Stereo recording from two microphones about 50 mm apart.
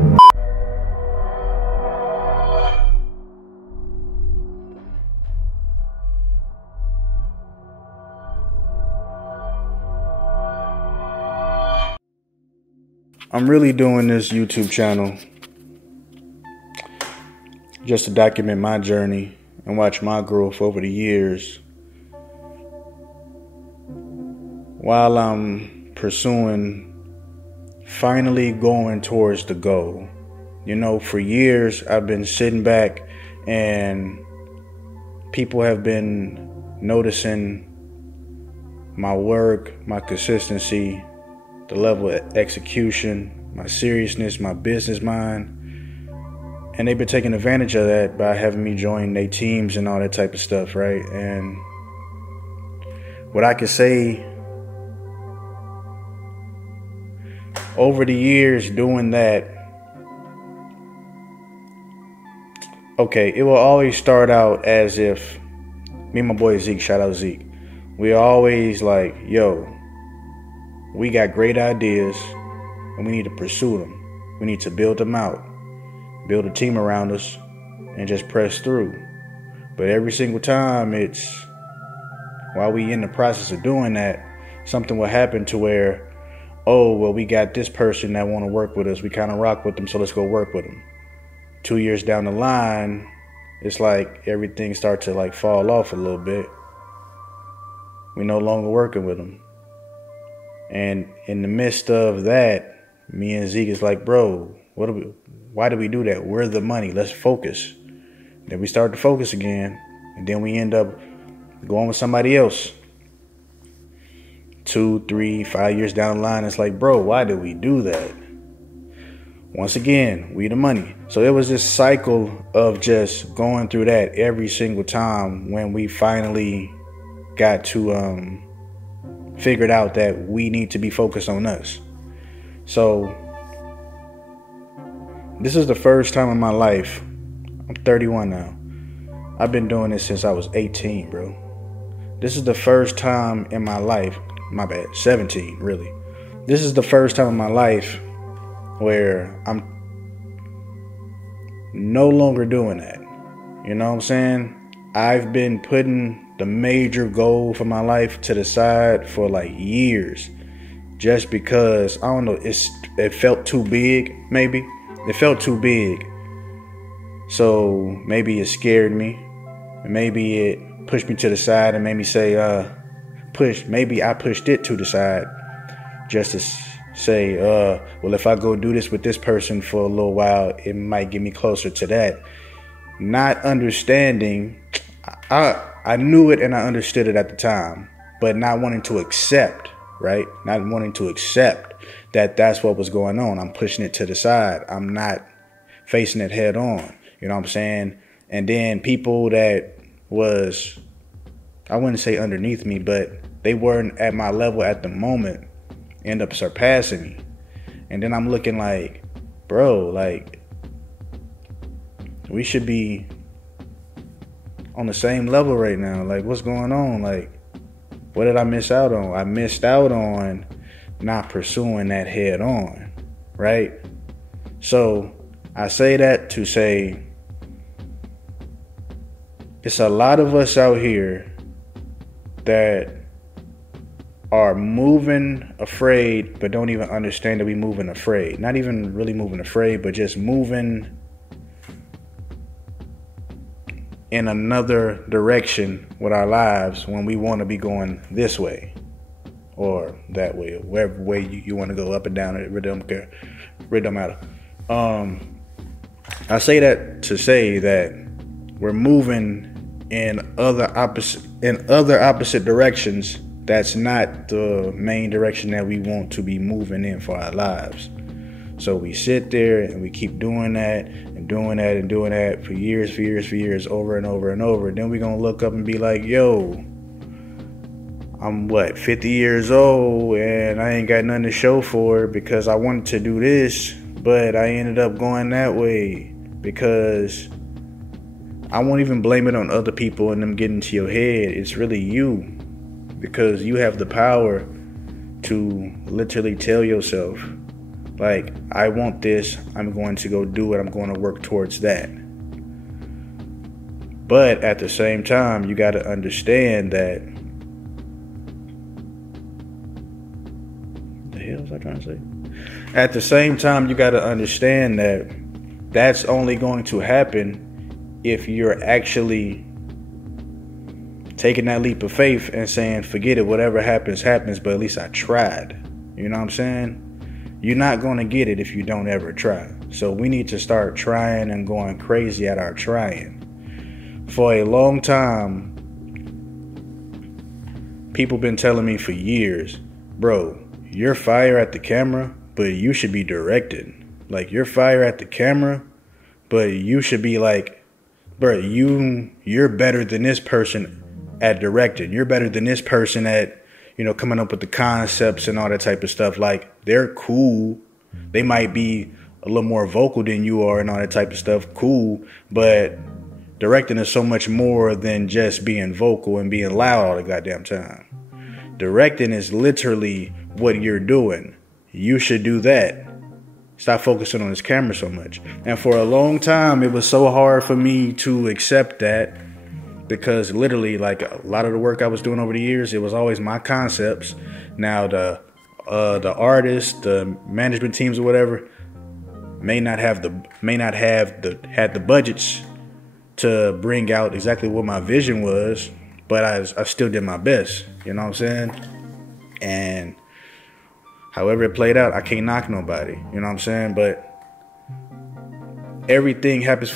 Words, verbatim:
I'm really doing this YouTube channel just to document my journey and watch my growth over the years while I'm pursuing finally going towards the goal. You know, for years I've been sitting back and people have been noticing my work, my consistency, the level of execution, my seriousness, my business mind. And they've been taking advantage of that by having me join their teams and all that type of stuff, right? And what I can say, over the years doing that, okay, it will always start out as if, me and my boy Zeke, shout out Zeke, we're always like, yo, we got great ideas and we need to pursue them. We need to build them out, build a team around us, and just press through. But every single time, it's, while we in the process of doing that, something will happen to where, oh, well, we got this person that want to work with us. We kind of rock with them, so let's go work with them. Two years down the line, it's like everything starts to like fall off a little bit. We're no longer working with them. And in the midst of that, me and Zeke is like, bro, what do we, why do we do that? Where's the money? Let's focus. Then we start to focus again. And then we end up going with somebody else. Two, three, five years down the line, it's like, bro, why did we do that? Once again, we the money. So it was this cycle of just going through that every single time when we finally got to um, figured out that we need to be focused on us. So this is the first time in my life. I'm thirty-one now. I've been doing this since I was eighteen, bro. This is the first time in my life. My bad, seventeen, really. This is the first time in my life where I'm no longer doing that. You know what I'm saying? I've been putting the major goal for my life to the side for like years, just because, I don't know, it's it felt too big, maybe. It felt too big. So maybe it scared me. Maybe it pushed me to the side and made me say, uh, push, maybe I pushed it to the side just to say, uh, well, if I go do this with this person for a little while, it might get me closer to that. Not understanding, I I knew it and I understood it at the time, but not wanting to accept, right? Not wanting to accept that that's what was going on. I'm pushing it to the side. I'm not facing it head on. You know what I'm saying? And then people that was, I wouldn't say underneath me, but they weren't at my level at the moment, end up surpassing me. And then I'm looking like, bro, like, we should be on the same level right now. Like, what's going on? Like, What did I miss out on? I missed out on not pursuing that head on, right? So I say that to say it's a lot of us out here that are moving afraid, but don't even understand that we moving afraid. Not even really moving afraid, but just moving in another direction with our lives when we want to be going this way or that way, or wherever way you, you want to go, up and down, it really don't care. It really don't matter. Um, I say that to say that we're moving in other opposite in other opposite directions. That's not the main direction that we want to be moving in for our lives. So we sit there and we keep doing that and doing that and doing that for years, for years, for years, over and over and over. Then we're going to look up and be like, yo, I'm what, fifty years old and I ain't got nothing to show for it because I wanted to do this, but I ended up going that way because I won't even blame it on other people and them getting to your head. It's really you, because you have the power to literally tell yourself, like, I want this, I'm going to go do it, I'm going to work towards that. But at the same time, you got to understand that, what the hell was I trying to say? At the same time, you got to understand that that's only going to happen if you're actually taking that leap of faith and saying, forget it, whatever happens, happens, but at least I tried. You know what I'm saying? You're not going to get it if you don't ever try. So we need to start trying and going crazy at our trying. For a long time, people been telling me for years, bro, you're fire at the camera, but you should be directed. Like, you're fire at the camera, but you should be like, bro, you, you're better than this person at directing. You're better than this person at, you know, coming up with the concepts and all that type of stuff. Like, they're cool. They might be a little more vocal than you are and all that type of stuff. Cool. But directing is so much more than just being vocal and being loud all the goddamn time. Directing is literally what you're doing. You should do that. Stop focusing on this camera so much. And for a long time, it was so hard for me to accept that. Because literally, like, a lot of the work I was doing over the years, it was always my concepts. Now, the uh, the artists, the management teams or whatever, may not have the may not have the had the budgets to bring out exactly what my vision was, but I I still did my best. You know what I'm saying? And however it played out, I can't knock nobody. You know what I'm saying? But everything happens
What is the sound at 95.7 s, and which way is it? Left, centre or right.
Speech, left.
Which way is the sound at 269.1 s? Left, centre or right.
Centre.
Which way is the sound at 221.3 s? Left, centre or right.
Left.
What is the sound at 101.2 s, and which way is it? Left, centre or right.
Speech, left.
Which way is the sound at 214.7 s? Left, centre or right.
Left.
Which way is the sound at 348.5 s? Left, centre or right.
Left.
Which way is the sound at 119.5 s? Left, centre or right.
Left.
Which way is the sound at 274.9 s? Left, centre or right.
Centre.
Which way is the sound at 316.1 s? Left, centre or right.
Left.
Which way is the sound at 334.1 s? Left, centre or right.
Left.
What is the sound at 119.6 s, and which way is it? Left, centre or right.
Speech, left.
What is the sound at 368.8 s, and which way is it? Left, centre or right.
Speech, left.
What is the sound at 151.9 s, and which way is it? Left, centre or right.
Speech, centre.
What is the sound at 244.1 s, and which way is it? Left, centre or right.
Speech, left.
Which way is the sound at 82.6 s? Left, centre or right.
Left.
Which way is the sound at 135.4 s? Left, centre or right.
Left.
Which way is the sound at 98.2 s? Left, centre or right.
Left.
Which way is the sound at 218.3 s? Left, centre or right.
Left.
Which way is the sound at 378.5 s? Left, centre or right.
Left.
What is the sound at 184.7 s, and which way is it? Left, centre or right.
Music, left.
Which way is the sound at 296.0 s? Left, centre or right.
Left.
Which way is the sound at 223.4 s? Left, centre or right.
Left.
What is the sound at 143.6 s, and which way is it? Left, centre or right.
Speech, left.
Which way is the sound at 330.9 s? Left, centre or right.
Left.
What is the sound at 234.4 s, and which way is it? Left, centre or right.
Speech, left.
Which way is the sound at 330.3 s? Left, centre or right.
Centre.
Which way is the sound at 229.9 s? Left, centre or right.
Left.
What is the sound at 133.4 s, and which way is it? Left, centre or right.
Music, left.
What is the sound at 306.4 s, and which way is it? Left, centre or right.
Speech, left.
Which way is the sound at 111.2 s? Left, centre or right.
Left.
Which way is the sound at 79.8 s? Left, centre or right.
Left.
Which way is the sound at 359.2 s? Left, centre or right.
Left.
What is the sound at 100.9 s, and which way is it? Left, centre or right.
Speech, centre.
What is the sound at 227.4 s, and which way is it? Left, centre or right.
Hum, centre.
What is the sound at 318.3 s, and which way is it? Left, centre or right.
Speech, centre.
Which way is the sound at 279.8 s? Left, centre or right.
Centre.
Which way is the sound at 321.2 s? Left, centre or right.
Left.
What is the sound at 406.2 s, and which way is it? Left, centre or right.
Speech, centre.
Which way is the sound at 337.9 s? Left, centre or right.
Left.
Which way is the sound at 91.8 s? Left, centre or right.
Left.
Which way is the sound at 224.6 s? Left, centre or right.
Left.